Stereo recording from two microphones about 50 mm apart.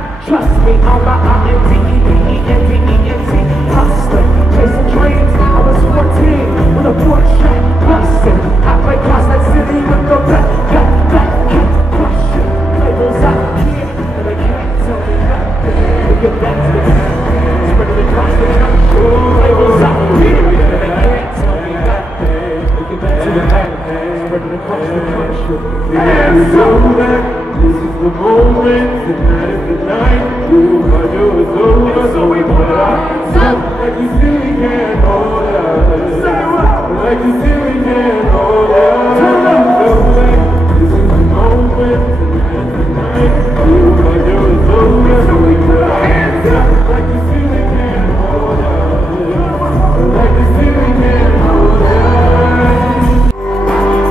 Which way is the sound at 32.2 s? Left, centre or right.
Centre.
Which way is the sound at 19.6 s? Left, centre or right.
Centre.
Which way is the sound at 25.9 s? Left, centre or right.
Centre.